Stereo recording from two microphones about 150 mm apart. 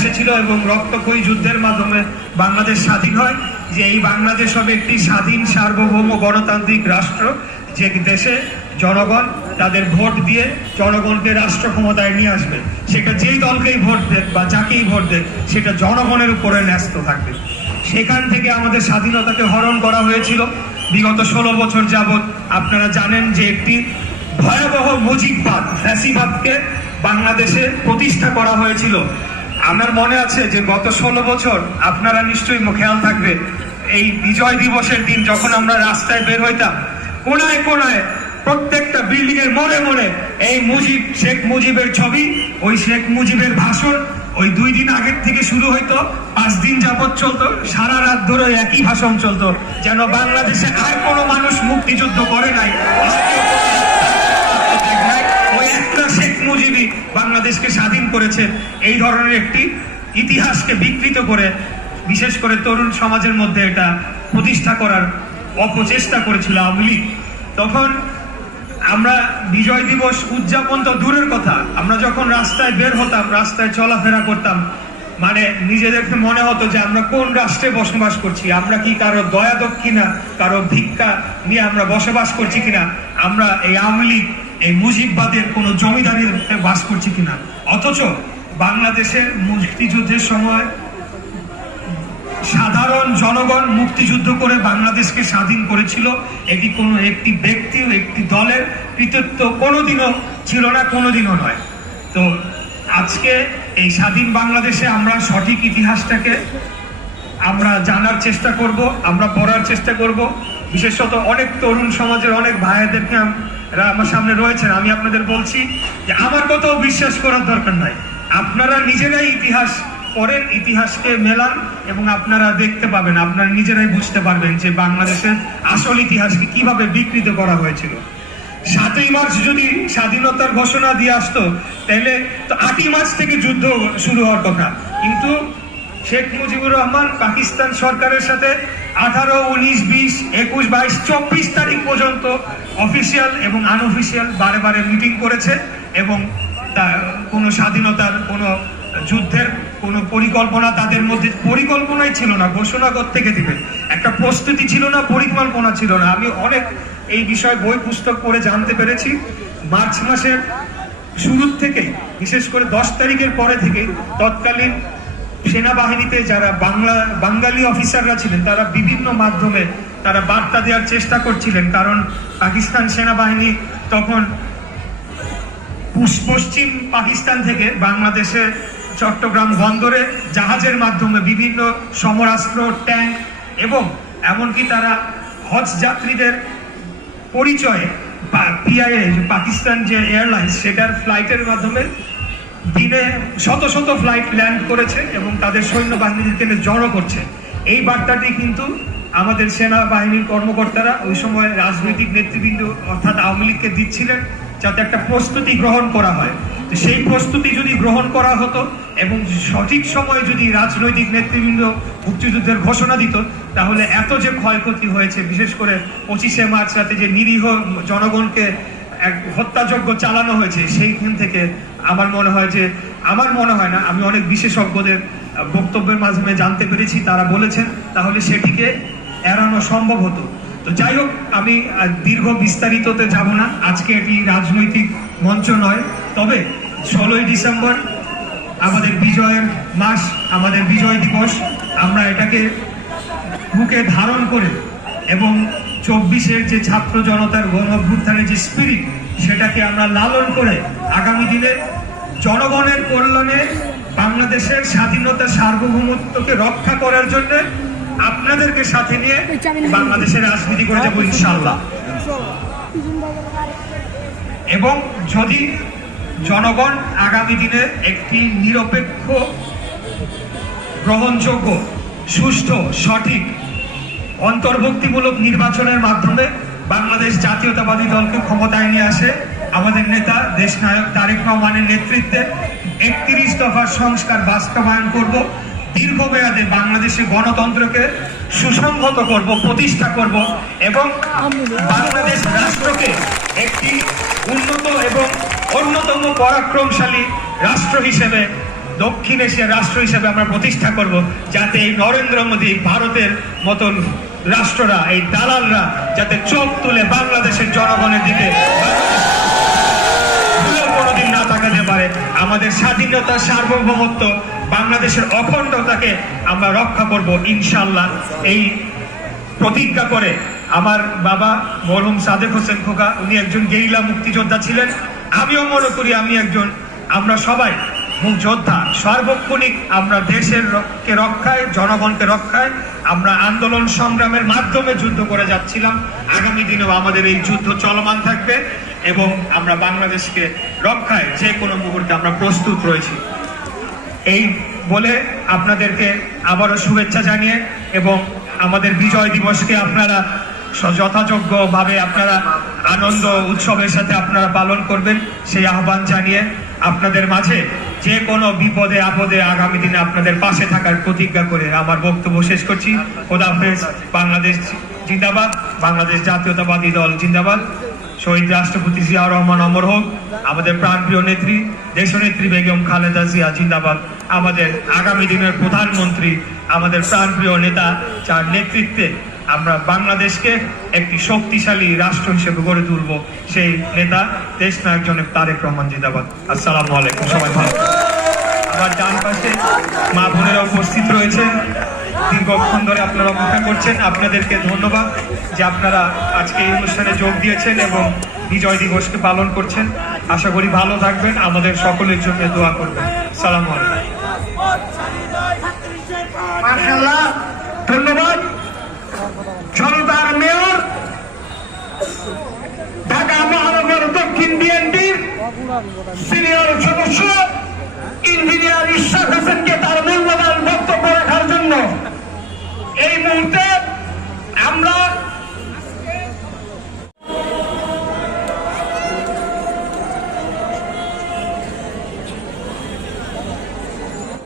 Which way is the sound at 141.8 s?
20° left (ahead or behind).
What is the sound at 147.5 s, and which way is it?
A man's voice, 20° left (ahead or behind).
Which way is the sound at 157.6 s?
60° left (ahead or behind).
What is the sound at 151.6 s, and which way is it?
A man's voice, 20° left (ahead or behind).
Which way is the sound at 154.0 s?
20° left (ahead or behind).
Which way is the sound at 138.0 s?
20° left (ahead or behind).